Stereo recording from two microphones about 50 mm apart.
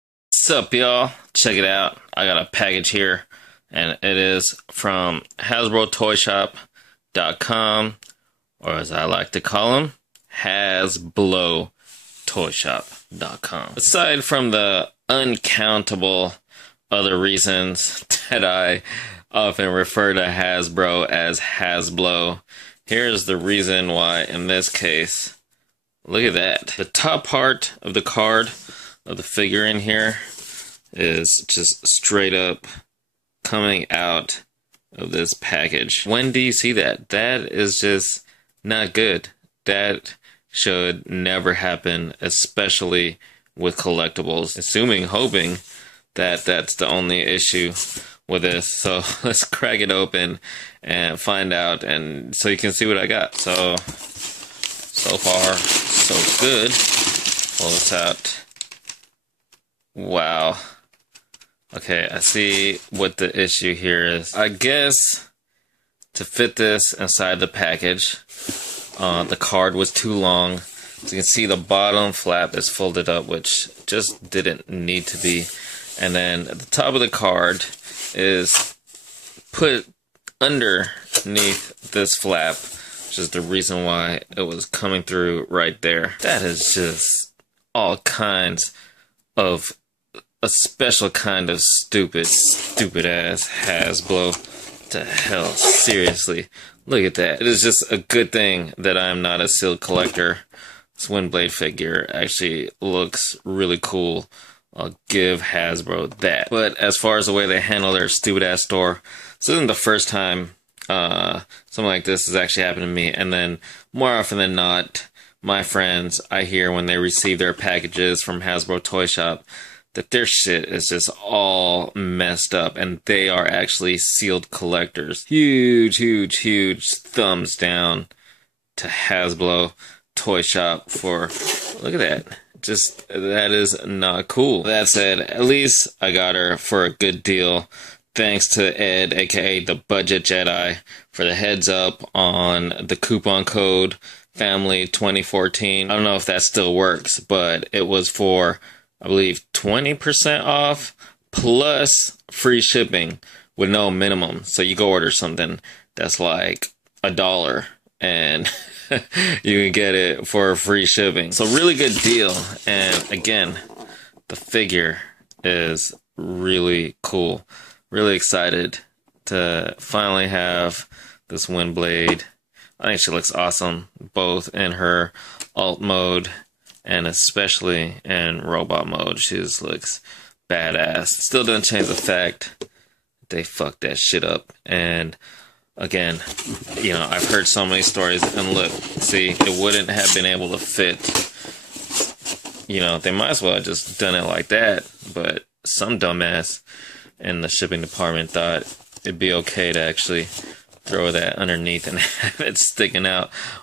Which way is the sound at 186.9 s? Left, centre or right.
Centre.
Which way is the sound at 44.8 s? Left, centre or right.
Centre.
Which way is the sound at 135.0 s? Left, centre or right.
Left.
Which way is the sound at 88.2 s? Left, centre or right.
Centre.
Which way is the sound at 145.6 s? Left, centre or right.
Left.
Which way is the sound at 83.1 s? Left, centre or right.
Left.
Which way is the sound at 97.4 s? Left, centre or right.
Centre.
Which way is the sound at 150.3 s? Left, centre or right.
Centre.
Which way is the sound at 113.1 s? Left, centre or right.
Centre.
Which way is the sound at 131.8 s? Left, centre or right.
Left.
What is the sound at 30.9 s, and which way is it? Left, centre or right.
Speech, left.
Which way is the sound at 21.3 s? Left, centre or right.
Left.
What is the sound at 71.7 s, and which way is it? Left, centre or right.
Speech, left.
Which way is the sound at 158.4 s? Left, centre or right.
Left.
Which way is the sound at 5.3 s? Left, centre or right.
Left.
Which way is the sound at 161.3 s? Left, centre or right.
Left.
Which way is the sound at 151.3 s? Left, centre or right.
Left.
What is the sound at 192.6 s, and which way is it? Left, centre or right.
Speech, centre.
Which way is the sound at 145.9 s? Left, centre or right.
Left.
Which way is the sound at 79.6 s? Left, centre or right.
Left.